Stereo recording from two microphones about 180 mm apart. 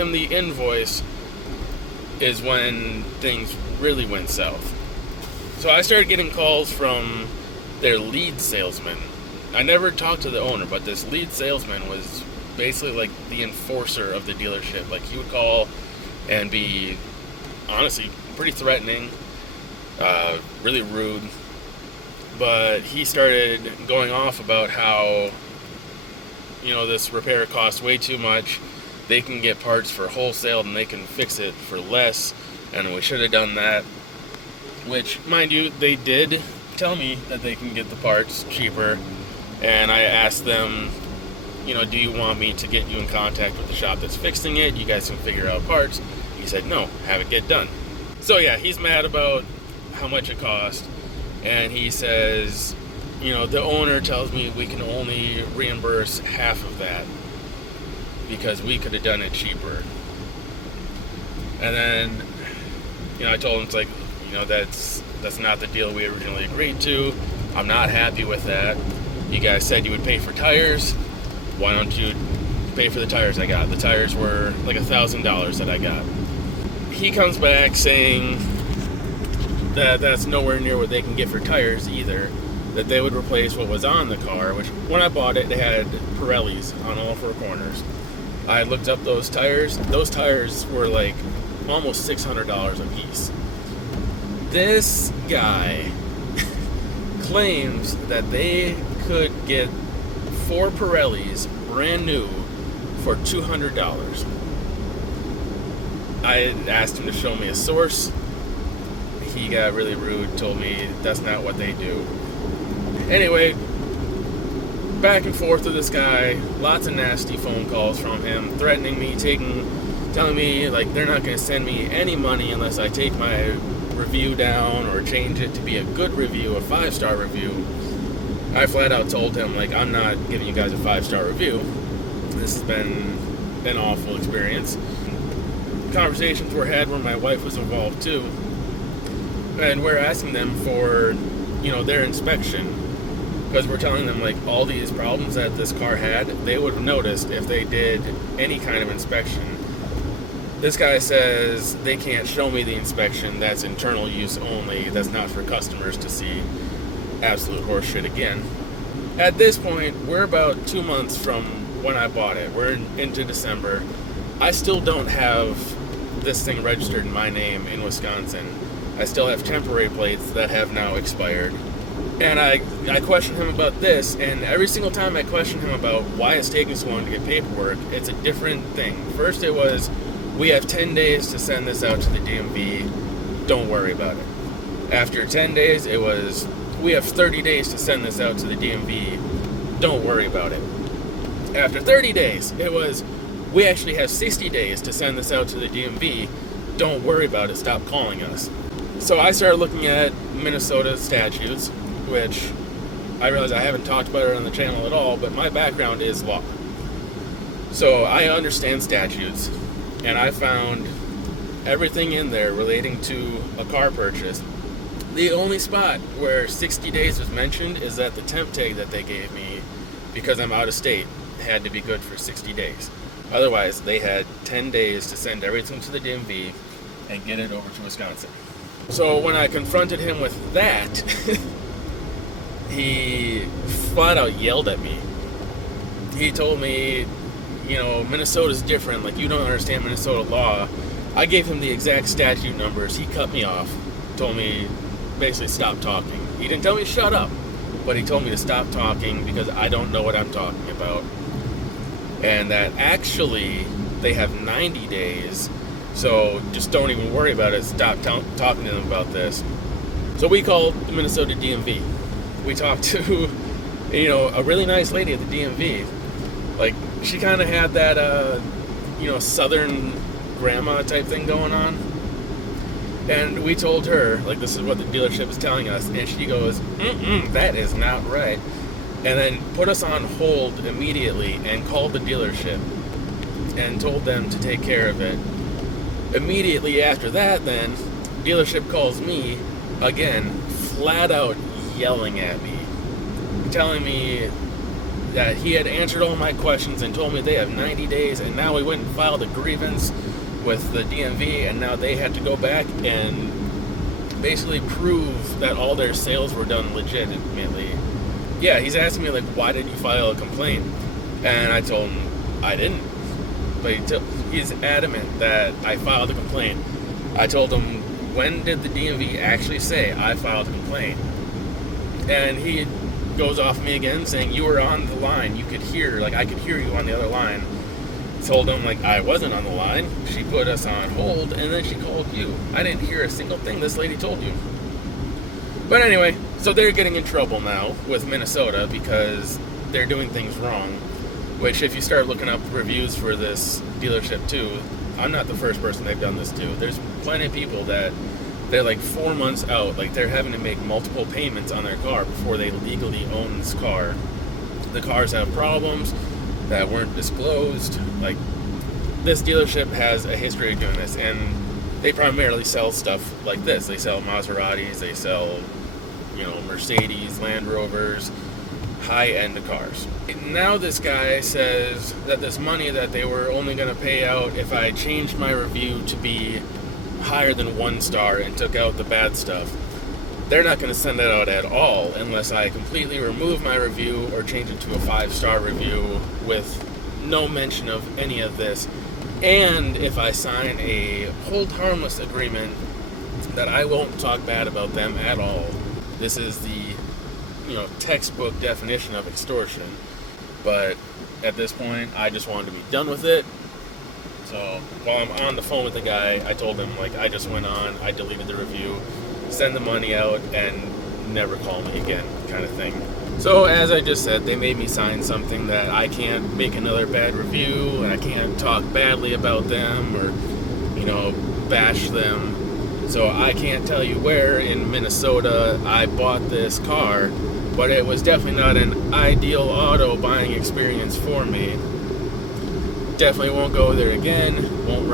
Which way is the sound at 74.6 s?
45° right (ahead or behind).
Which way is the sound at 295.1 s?
50° right (ahead or behind).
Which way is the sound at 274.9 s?
40° right (ahead or behind).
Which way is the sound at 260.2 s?
40° right (ahead or behind).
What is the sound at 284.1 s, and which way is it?
Speech, 50° right (ahead or behind).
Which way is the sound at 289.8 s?
50° right (ahead or behind).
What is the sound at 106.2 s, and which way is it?
Speech, 45° right (ahead or behind).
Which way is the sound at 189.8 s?
40° right (ahead or behind).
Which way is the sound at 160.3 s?
45° right (ahead or behind).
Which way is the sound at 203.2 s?
45° right (ahead or behind).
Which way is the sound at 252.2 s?
45° right (ahead or behind).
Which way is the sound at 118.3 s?
50° right (ahead or behind).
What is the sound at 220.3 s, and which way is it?
Speech, 50° right (ahead or behind).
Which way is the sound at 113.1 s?
50° right (ahead or behind).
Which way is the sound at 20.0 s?
50° right (ahead or behind).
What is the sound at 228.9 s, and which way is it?
Speech, 35° right (ahead or behind).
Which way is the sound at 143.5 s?
55° right (ahead or behind).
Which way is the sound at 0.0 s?
45° right (ahead or behind).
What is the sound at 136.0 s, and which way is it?
Speech, 50° right (ahead or behind).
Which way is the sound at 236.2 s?
50° right (ahead or behind).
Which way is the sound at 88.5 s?
50° right (ahead or behind).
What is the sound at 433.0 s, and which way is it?
Speech, 35° right (ahead or behind).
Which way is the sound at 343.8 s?
55° right (ahead or behind).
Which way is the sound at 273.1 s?
50° right (ahead or behind).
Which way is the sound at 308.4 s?
50° right (ahead or behind).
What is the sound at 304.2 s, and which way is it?
Speech, 55° right (ahead or behind).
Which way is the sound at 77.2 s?
50° right (ahead or behind).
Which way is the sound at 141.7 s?
45° right (ahead or behind).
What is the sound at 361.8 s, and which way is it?
Speech, 45° right (ahead or behind).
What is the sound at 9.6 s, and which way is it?
Speech, 50° right (ahead or behind).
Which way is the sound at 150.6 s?
50° right (ahead or behind).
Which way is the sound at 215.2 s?
60° right (ahead or behind).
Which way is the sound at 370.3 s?
55° right (ahead or behind).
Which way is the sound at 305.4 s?
40° right (ahead or behind).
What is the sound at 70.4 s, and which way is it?
Speech, 55° right (ahead or behind).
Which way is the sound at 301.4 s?
45° right (ahead or behind).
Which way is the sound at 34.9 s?
55° right (ahead or behind).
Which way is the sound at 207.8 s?
50° right (ahead or behind).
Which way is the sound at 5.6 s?
50° right (ahead or behind).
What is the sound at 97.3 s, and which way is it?
Speech, 50° right (ahead or behind).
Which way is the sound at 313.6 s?
50° right (ahead or behind).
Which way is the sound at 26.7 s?
50° right (ahead or behind).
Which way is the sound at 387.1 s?
35° right (ahead or behind).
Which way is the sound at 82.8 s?
40° right (ahead or behind).